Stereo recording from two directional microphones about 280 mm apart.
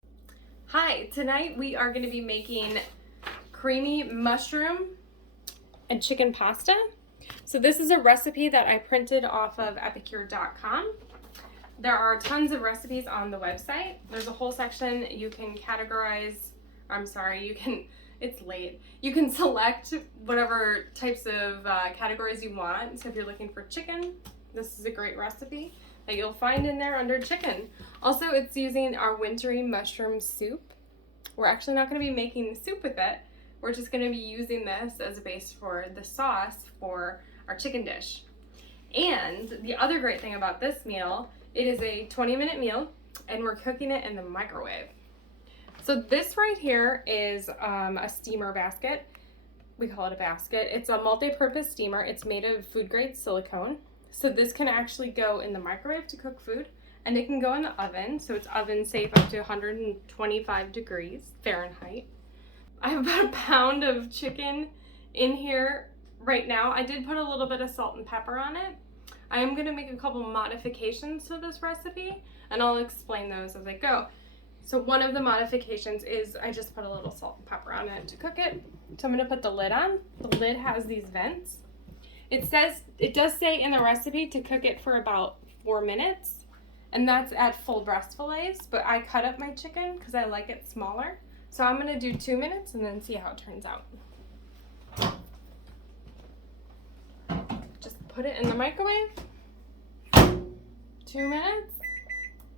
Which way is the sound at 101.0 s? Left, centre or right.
Centre.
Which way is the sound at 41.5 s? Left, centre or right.
Centre.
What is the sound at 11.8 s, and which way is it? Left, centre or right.
A woman's voice, centre.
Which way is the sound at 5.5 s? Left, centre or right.
Centre.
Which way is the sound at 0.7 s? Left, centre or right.
Centre.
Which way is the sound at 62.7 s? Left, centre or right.
Centre.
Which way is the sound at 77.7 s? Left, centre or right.
Centre.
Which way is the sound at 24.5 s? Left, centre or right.
Centre.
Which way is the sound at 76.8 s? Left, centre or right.
Left.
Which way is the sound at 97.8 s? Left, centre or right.
Centre.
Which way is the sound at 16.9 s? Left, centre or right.
Centre.